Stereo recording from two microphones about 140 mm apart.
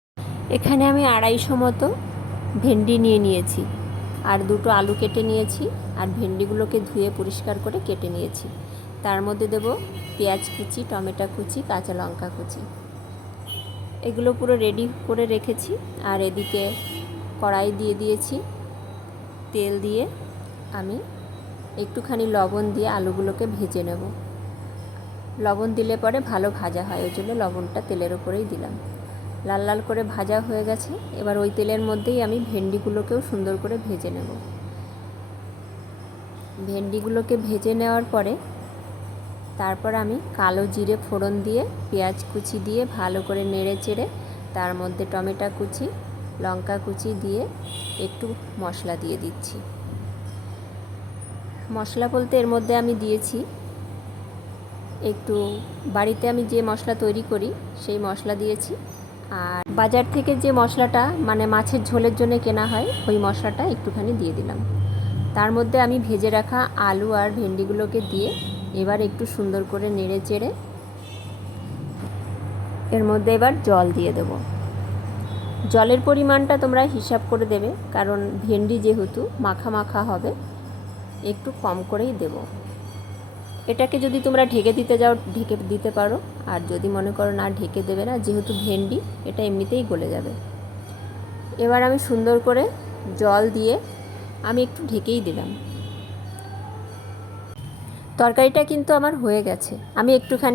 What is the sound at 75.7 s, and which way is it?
A woman's voice, 35° left (ahead or behind).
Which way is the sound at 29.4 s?
30° left (ahead or behind).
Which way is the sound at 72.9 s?
30° left (ahead or behind).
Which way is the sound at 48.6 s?
30° left (ahead or behind).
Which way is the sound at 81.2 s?
35° left (ahead or behind).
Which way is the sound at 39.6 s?
30° left (ahead or behind).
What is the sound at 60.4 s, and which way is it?
A woman's voice, 35° left (ahead or behind).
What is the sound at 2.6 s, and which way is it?
A woman's voice, 50° left (ahead or behind).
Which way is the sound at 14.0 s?
40° left (ahead or behind).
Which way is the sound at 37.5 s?
35° left (ahead or behind).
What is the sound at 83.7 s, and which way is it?
A woman's voice, 45° left (ahead or behind).